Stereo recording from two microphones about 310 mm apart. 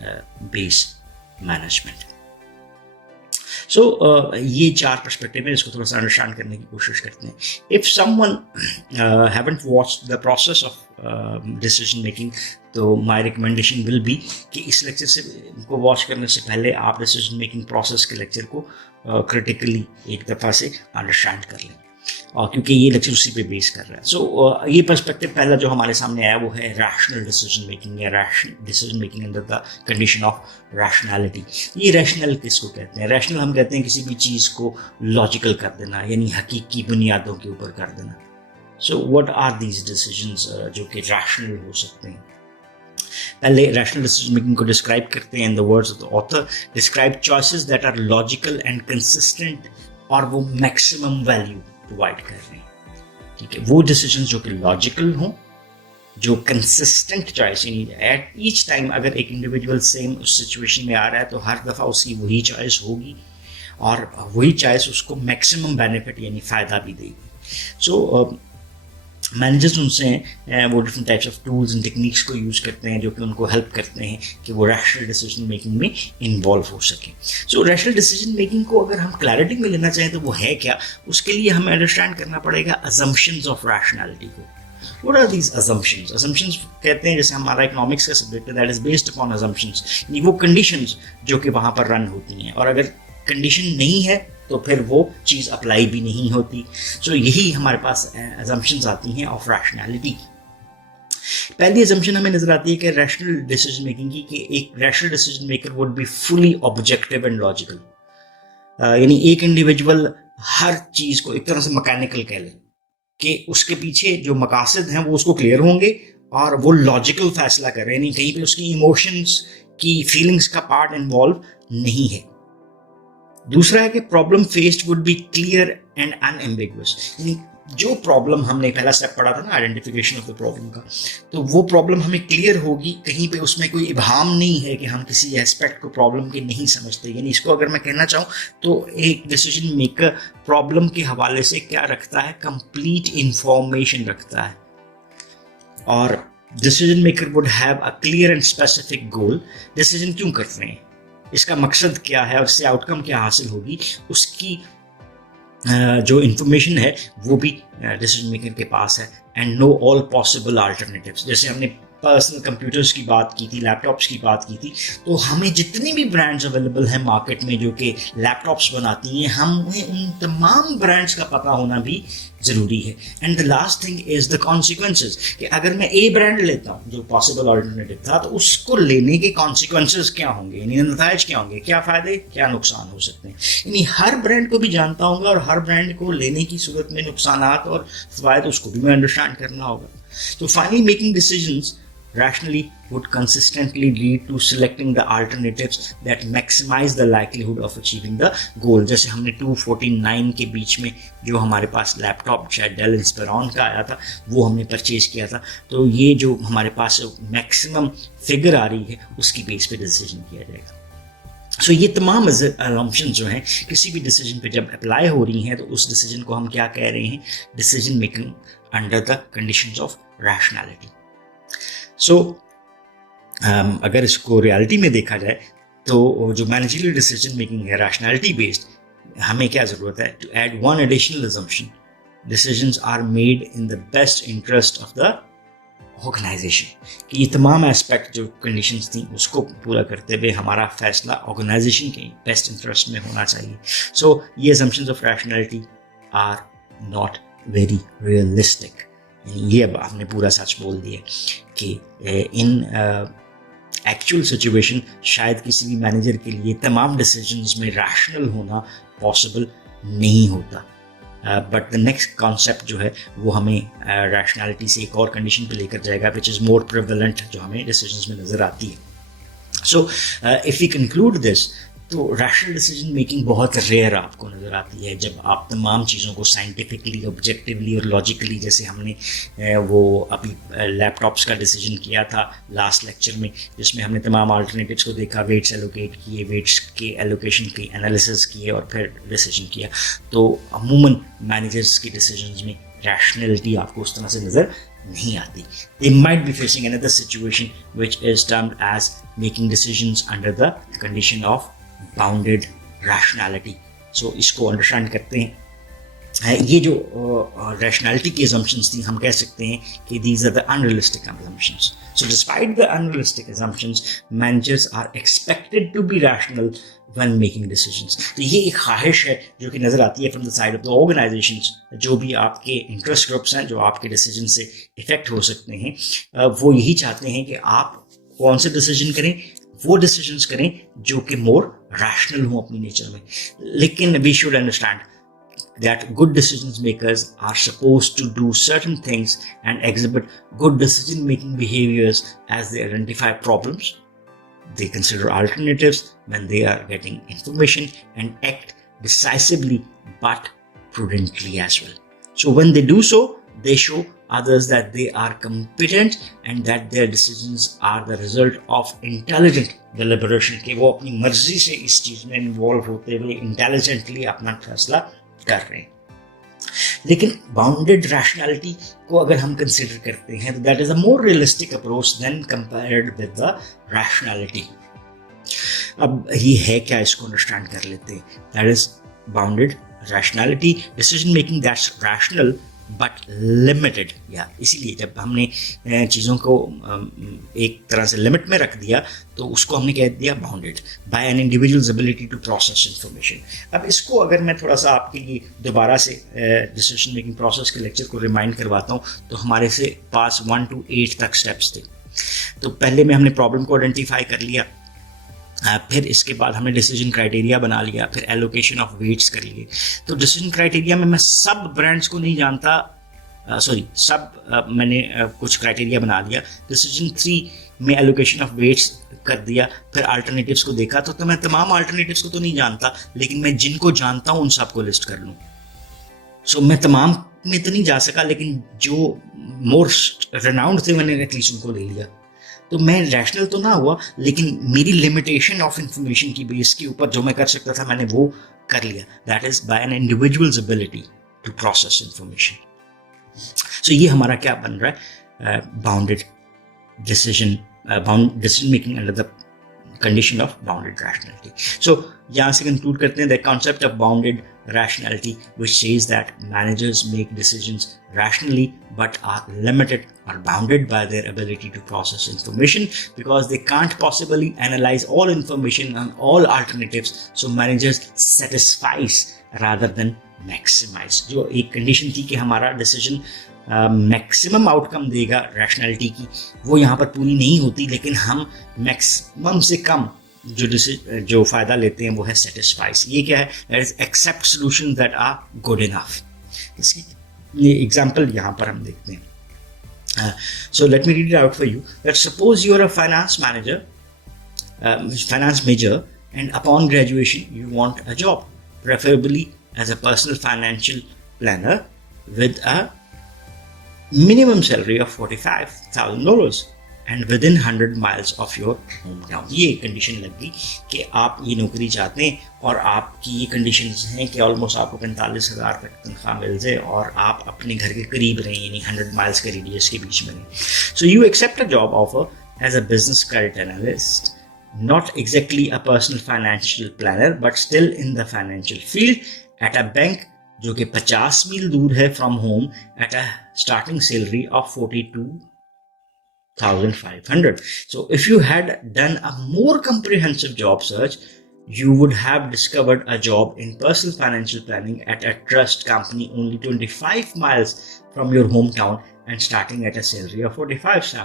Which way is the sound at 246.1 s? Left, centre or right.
Centre.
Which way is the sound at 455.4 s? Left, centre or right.
Centre.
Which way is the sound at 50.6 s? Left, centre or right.
Right.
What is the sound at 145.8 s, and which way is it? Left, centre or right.
Speech, right.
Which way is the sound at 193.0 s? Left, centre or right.
Centre.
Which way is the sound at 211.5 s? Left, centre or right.
Centre.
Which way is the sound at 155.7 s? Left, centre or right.
Right.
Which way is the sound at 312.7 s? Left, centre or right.
Centre.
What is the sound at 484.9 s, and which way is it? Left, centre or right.
Speech, right.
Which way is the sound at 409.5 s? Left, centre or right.
Centre.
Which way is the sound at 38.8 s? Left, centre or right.
Centre.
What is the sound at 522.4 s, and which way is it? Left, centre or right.
Speech, centre.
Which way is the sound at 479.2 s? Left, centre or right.
Centre.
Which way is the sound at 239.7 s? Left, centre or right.
Centre.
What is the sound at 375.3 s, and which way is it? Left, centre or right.
Speech, right.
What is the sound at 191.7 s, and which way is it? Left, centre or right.
Music, centre.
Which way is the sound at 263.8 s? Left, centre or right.
Right.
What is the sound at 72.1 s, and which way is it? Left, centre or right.
Speech, centre.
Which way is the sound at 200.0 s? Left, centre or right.
Right.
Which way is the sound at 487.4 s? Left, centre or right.
Right.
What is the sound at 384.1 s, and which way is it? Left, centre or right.
Speech, right.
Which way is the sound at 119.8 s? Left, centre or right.
Centre.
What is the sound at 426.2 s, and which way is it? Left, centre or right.
Speech, centre.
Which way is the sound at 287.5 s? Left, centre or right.
Right.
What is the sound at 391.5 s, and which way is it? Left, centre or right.
Speech, centre.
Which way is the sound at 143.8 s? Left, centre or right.
Centre.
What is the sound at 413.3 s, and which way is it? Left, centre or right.
Speech, centre.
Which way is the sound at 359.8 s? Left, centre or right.
Centre.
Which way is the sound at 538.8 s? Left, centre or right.
Right.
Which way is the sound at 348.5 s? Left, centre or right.
Centre.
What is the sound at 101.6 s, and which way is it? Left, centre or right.
A man's voice, centre.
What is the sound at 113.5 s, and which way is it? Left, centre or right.
A man's voice, centre.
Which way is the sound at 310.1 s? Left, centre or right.
Centre.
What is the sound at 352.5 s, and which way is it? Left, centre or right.
Speech, right.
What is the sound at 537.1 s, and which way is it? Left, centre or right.
Speech, right.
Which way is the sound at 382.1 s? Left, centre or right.
Right.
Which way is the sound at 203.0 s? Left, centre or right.
Centre.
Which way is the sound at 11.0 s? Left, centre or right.
Right.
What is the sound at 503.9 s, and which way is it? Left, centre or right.
Speech, centre.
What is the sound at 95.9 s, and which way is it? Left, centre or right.
A man's voice, centre.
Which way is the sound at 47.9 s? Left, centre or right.
Centre.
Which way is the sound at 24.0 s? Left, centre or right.
Centre.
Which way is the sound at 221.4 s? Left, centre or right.
Right.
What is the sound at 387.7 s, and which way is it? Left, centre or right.
Speech, right.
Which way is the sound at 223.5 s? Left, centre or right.
Right.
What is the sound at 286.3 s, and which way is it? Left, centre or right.
Speech, centre.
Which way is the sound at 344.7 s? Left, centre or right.
Right.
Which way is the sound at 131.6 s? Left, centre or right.
Right.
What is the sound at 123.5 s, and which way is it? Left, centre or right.
Speech, centre.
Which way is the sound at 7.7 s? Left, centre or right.
Centre.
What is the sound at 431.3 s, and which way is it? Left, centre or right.
A man's voice, centre.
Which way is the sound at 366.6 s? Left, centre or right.
Right.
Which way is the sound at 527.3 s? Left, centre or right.
Centre.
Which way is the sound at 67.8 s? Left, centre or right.
Right.